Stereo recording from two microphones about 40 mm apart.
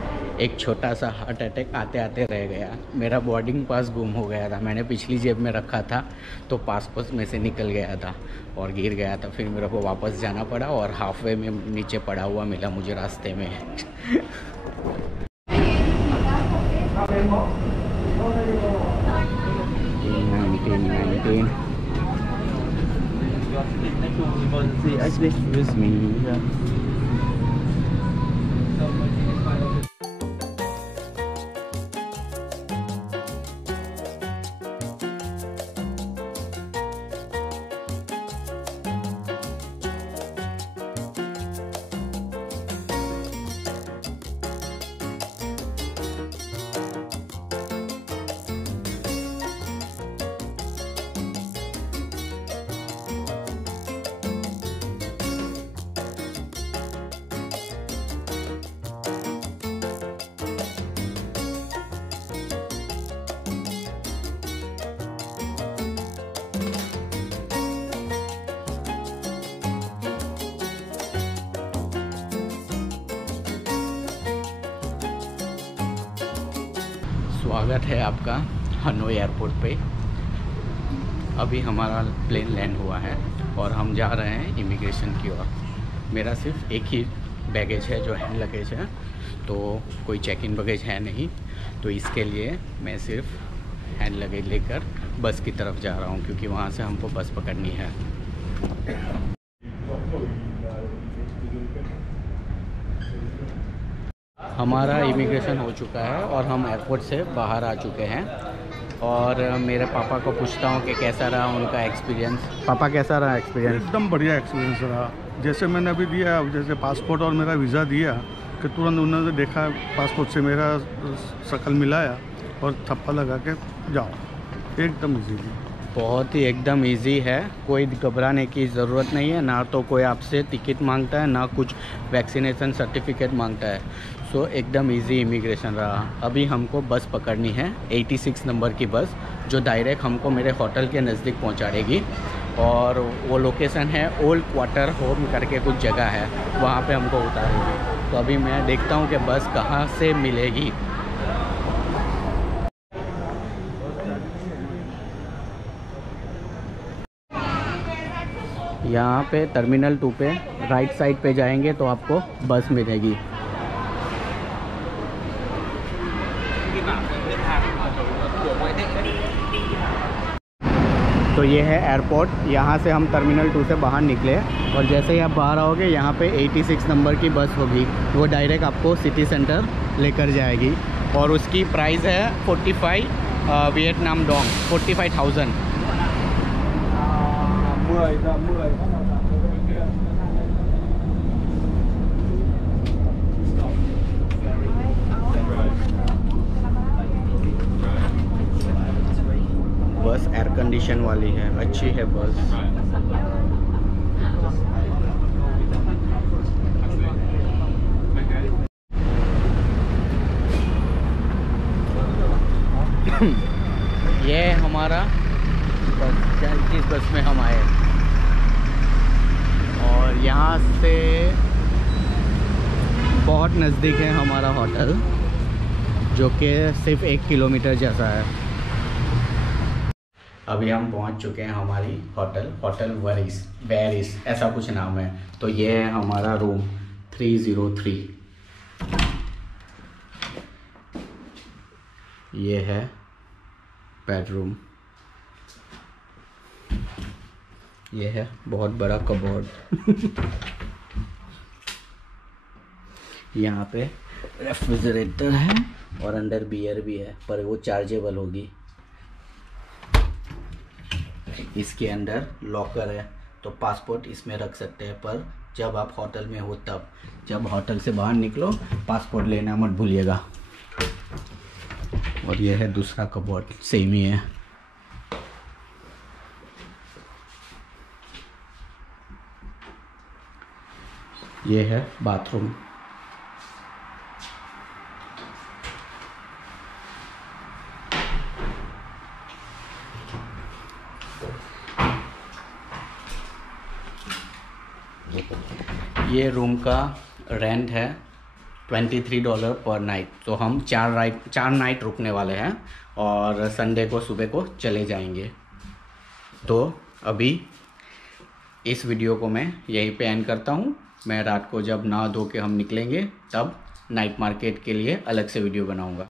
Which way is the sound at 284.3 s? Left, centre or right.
Centre.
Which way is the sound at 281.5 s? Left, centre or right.
Left.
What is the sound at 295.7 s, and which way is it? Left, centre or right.
Speech, centre.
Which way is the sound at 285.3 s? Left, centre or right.
Centre.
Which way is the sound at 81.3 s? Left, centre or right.
Centre.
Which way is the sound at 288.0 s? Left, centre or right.
Centre.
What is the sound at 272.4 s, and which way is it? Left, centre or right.
Speech, left.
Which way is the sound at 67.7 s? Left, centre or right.
Centre.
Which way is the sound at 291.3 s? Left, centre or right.
Left.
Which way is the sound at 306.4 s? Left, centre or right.
Centre.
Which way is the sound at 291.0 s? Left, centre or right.
Centre.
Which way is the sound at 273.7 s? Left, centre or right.
Left.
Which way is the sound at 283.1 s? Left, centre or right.
Left.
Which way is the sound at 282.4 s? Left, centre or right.
Centre.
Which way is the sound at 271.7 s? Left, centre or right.
Centre.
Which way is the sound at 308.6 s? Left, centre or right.
Centre.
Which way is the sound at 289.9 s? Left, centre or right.
Centre.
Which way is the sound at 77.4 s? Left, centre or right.
Centre.